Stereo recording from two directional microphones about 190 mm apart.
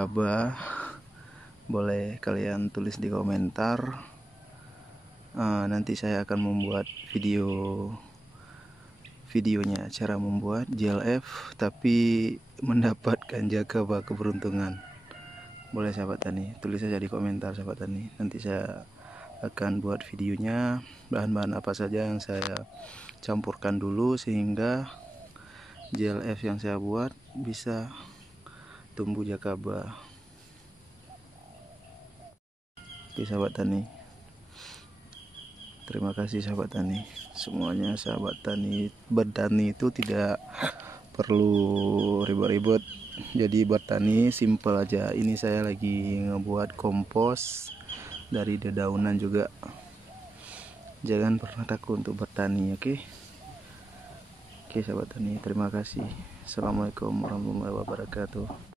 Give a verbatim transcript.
Abah, boleh kalian tulis di komentar. uh, Nanti saya akan membuat video Videonya cara membuat J L F tapi mendapatkan jakaba keberuntungan. Boleh sahabat tani, tulis saja di komentar sahabat tani. Nanti saya akan buat videonya, bahan-bahan apa saja yang saya campurkan dulu sehingga J L F yang saya buat bisa tumbuh jakaba. Oke sahabat tani, terima kasih sahabat tani semuanya. Sahabat tani, bertani itu tidak perlu ribet-ribet, jadi bertani simple aja. Ini saya lagi ngebuat kompos dari dedaunan juga. Jangan pernah takut untuk bertani, oke? Oke sahabat tani, terima kasih. Assalamualaikum warahmatullahi wabarakatuh.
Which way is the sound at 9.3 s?
Centre (ahead or behind).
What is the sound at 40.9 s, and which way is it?
Speech, 20° right (ahead or behind).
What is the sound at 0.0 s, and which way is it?
Speech, 5° left (ahead or behind).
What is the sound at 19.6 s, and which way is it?
Speech, 5° right (ahead or behind).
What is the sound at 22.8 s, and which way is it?
Speech, 5° left (ahead or behind).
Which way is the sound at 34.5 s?
Centre (ahead or behind).